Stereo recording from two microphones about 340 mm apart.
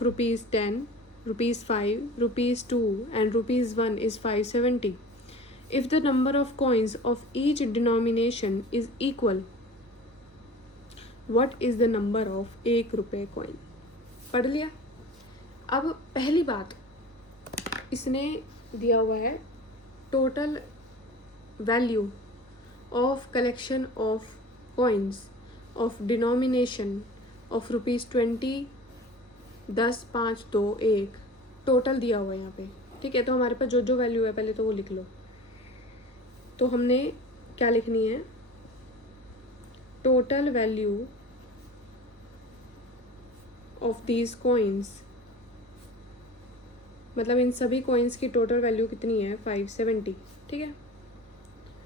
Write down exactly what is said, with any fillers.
rupees ten, rupees five, rupees two and rupees one is five hundred seventy. If the number of coins of each denomination is equal, what is the number of एक रुपये coin? पढ़ लिया। अब पहली बात, इसने दिया हुआ है total value of collection of coins of denomination of rupees twenty, दस, पाँच, दो, एक, टोटल दिया हुआ है यहाँ पे, ठीक है। तो हमारे पास जो जो वैल्यू है पहले तो वो लिख लो। तो हमने क्या लिखनी है, total value of these coins, मतलब इन सभी कॉइन्स की टोटल वैल्यू कितनी है, फाइव सेवेंटी, ठीक है।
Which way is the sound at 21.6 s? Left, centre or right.
Centre.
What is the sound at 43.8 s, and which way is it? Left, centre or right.
A woman's voice, centre.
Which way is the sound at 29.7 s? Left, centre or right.
Centre.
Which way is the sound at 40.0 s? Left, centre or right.
Centre.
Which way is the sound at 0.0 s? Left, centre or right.
Centre.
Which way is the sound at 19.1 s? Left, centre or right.
Left.